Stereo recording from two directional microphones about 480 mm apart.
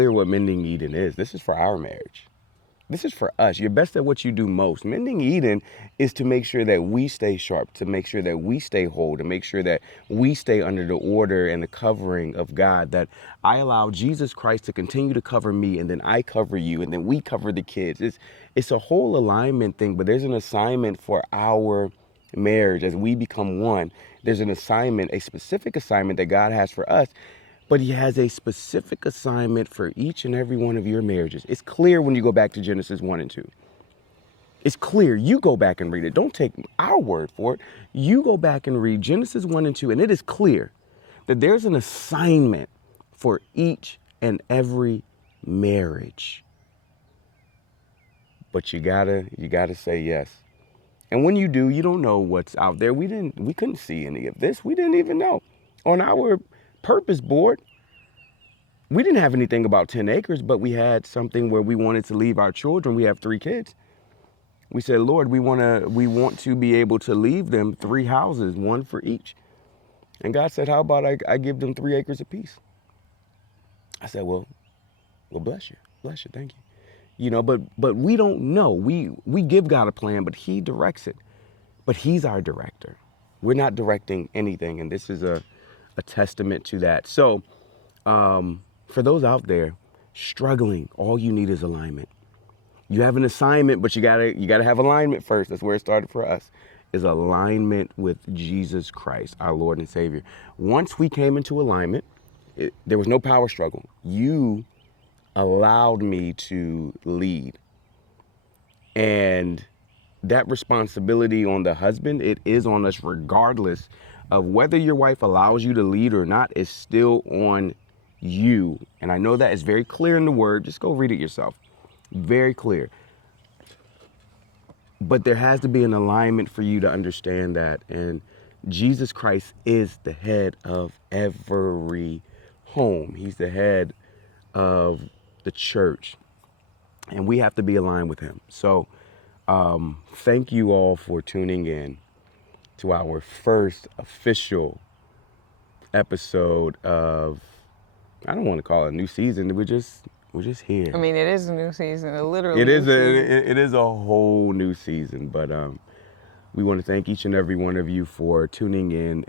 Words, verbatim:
Here's what mending Eden is. This is for our marriage. This is for us. You're best at what you do most. Mending Eden is to make sure that we stay sharp, to make sure that we stay whole, to make sure that we stay under the order and the covering of God, that I allow Jesus Christ to continue to cover me, and then I cover you, and then we cover the kids. It's, it's a whole alignment thing, but there's an assignment for our marriage as we become one. There's an assignment, a specific assignment that God has for us. But he has a specific assignment for each and every one of your marriages. It's clear when you go back to Genesis one and two. It's clear. You go back and read it. Don't take our word for it. You go back and read Genesis one and two, and it is clear that there's an assignment for each and every marriage. But you gotta, you gotta say yes. And when you do, you don't know what's out there. We didn't, we couldn't see any of this. We didn't even know. On our purpose board, we didn't have anything about ten acres, but we had something where we wanted to leave our children. We have three kids. We said, Lord, we want to we want to be able to leave them three houses, one for each. And God said, how about I, I give them three acres apiece? I said, well, well, bless you. Bless you. Thank you. You know, but but we don't know. We we give God a plan, but he directs it. But he's our director. We're not directing anything. And this is a a testament to that. So um, for those out there struggling, all you need is alignment. You have an assignment, but you gotta you gotta have alignment first. That's where it started for us, is alignment with Jesus Christ, our Lord and Savior. Once we came into alignment, it, there was no power struggle. You allowed me to lead. And that responsibility on the husband, it is on us regardless of whether your wife allows you to lead or not, is still on you. And I know that is very clear in the word. Just go read it yourself. Very clear. But there has to be an alignment for you to understand that. And Jesus Christ is the head of every home. He's the head of the church. And we have to be aligned with him. So um, thank you all for tuning in to our first official episode of, I don't want to call it a new season. We're just, we're just here. I mean, it is a new season. It literally it is a, it, it is a whole new season. But um, we want to thank each and every one of you for tuning in.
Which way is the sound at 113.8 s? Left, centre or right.
Left.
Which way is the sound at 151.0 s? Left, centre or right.
Right.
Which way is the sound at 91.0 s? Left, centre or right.
Left.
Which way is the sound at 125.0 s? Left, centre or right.
Left.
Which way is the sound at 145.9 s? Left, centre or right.
Left.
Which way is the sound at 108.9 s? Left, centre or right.
Left.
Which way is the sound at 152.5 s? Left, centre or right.
Left.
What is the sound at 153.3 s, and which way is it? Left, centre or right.
Speech, left.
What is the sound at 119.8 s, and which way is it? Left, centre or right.
Speech, left.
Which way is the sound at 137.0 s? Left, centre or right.
Left.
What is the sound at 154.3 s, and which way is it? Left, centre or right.
Speech, left.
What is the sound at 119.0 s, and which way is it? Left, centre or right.
Speech, left.